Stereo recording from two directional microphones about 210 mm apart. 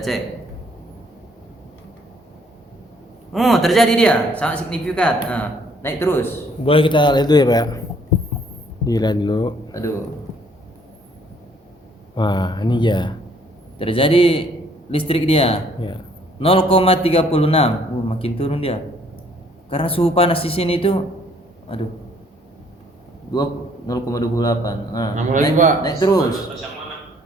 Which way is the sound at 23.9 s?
15° left (ahead or behind).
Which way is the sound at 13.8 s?
25° left (ahead or behind).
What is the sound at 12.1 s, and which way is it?
A man's voice, 20° left (ahead or behind).